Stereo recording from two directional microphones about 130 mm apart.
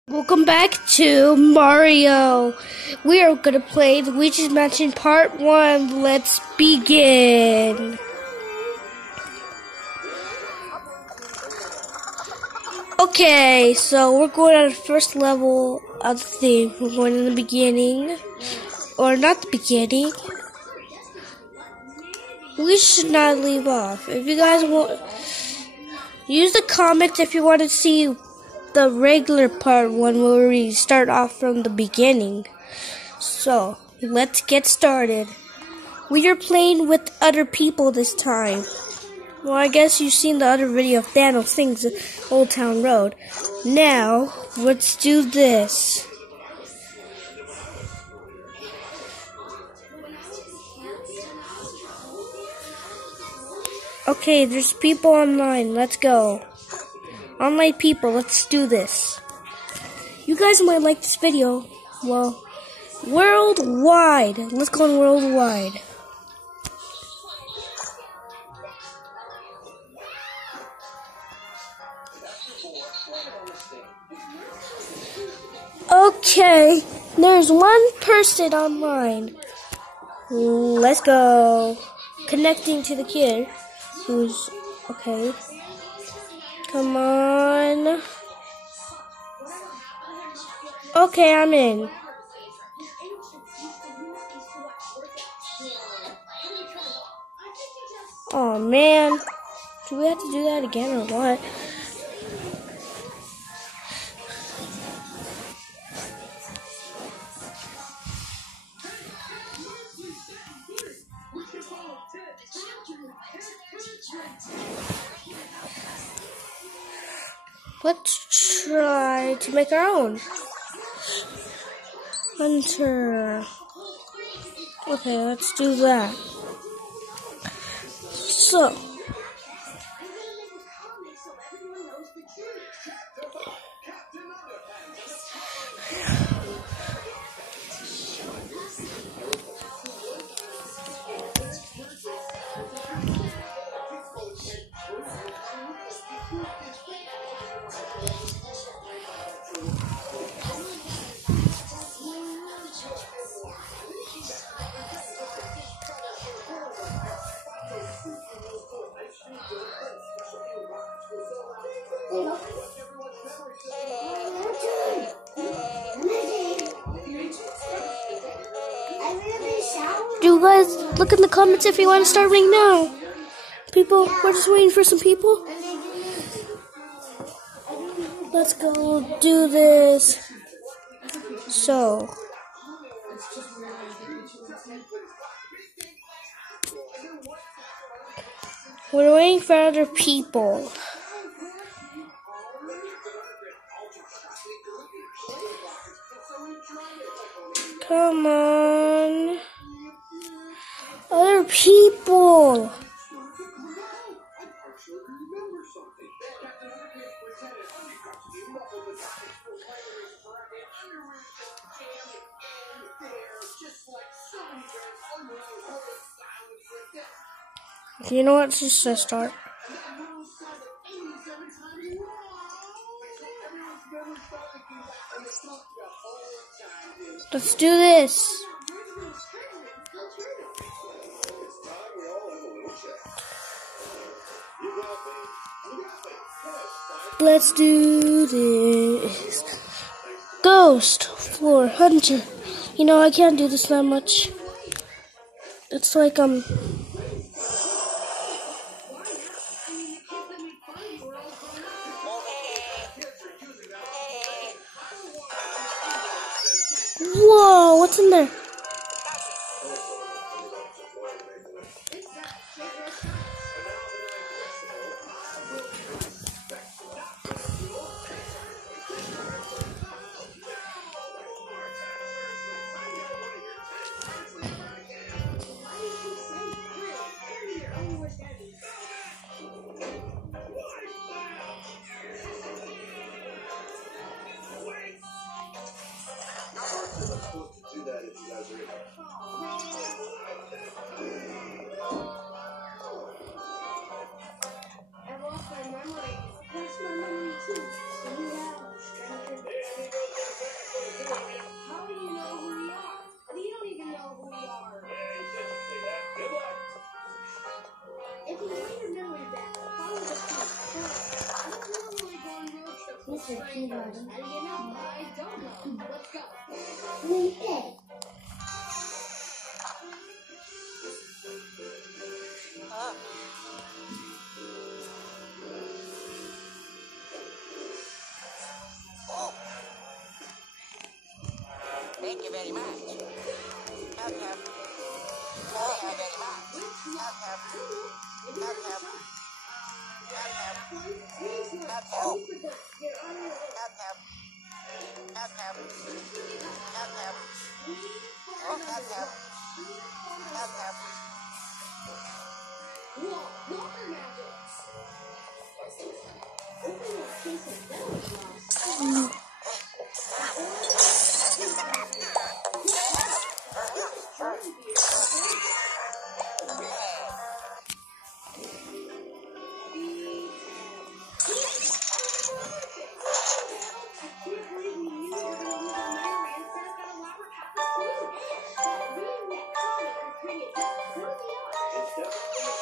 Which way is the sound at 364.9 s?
30° left (ahead or behind).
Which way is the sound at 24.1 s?
Centre (ahead or behind).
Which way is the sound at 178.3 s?
70° right (ahead or behind).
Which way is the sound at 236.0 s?
5° left (ahead or behind).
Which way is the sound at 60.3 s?
15° left (ahead or behind).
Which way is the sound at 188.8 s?
5° right (ahead or behind).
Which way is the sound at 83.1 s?
5° left (ahead or behind).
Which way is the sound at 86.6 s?
5° left (ahead or behind).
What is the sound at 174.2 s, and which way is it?
A child's voice, 30° right (ahead or behind).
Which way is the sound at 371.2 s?
10° left (ahead or behind).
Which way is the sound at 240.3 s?
5° right (ahead or behind).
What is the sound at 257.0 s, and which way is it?
Babbling, 10° right (ahead or behind).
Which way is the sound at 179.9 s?
50° right (ahead or behind).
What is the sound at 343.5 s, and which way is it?
Music, centre (ahead or behind).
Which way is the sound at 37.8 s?
30° left (ahead or behind).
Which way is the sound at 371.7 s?
5° left (ahead or behind).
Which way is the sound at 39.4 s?
5° right (ahead or behind).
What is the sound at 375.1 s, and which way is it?
Music, 10° left (ahead or behind).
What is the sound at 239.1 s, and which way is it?
Music, 25° right (ahead or behind).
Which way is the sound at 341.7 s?
10° right (ahead or behind).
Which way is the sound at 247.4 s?
30° left (ahead or behind).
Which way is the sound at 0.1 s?
5° left (ahead or behind).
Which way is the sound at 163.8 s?
5° left (ahead or behind).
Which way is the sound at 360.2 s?
10° right (ahead or behind).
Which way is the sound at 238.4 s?
15° right (ahead or behind).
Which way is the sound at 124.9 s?
45° left (ahead or behind).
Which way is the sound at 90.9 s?
5° left (ahead or behind).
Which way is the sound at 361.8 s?
15° left (ahead or behind).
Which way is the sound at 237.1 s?
20° right (ahead or behind).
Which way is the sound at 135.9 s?
15° left (ahead or behind).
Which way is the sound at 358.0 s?
10° right (ahead or behind).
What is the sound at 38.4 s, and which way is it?
A woman's voice, 15° left (ahead or behind).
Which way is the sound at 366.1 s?
5° left (ahead or behind).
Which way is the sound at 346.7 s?
5° left (ahead or behind).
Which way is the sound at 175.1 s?
90° right.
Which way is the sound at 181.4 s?
Centre (ahead or behind).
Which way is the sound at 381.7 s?
5° left (ahead or behind).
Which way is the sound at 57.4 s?
10° right (ahead or behind).